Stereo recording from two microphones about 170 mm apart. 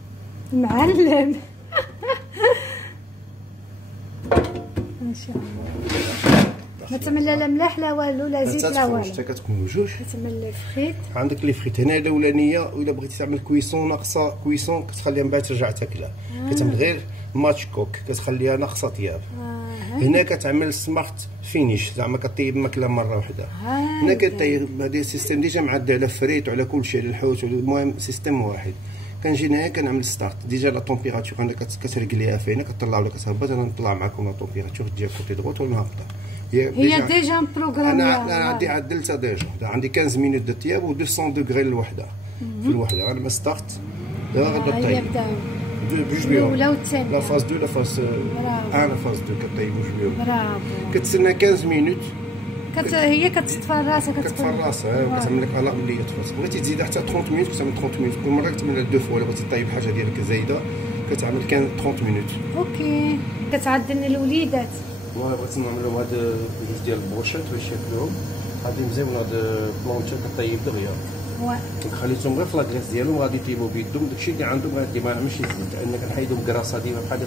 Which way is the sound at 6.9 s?
20° left (ahead or behind).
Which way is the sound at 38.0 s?
70° right (ahead or behind).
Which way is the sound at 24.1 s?
75° right (ahead or behind).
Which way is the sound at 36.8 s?
25° left (ahead or behind).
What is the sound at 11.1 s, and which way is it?
A man's voice, 40° right (ahead or behind).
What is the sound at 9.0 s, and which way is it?
Speech, 65° right (ahead or behind).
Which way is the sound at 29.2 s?
70° right (ahead or behind).